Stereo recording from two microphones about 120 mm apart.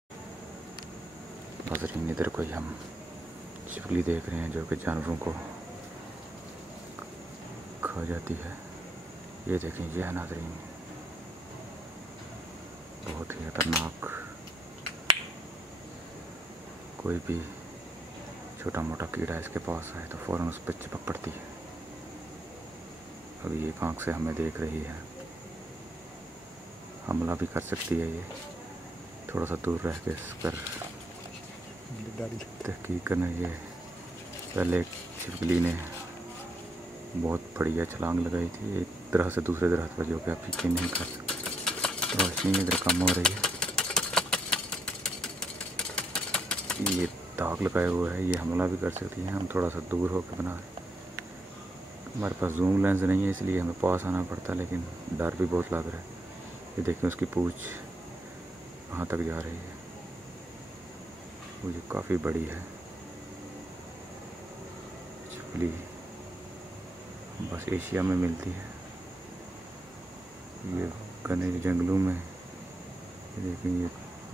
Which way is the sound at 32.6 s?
20° right (ahead or behind).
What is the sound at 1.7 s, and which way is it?
Speech, 15° right (ahead or behind).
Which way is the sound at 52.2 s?
15° right (ahead or behind).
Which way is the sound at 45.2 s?
5° left (ahead or behind).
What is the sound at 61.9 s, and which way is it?
Speech, 20° right (ahead or behind).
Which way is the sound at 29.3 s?
20° right (ahead or behind).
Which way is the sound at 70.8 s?
20° right (ahead or behind).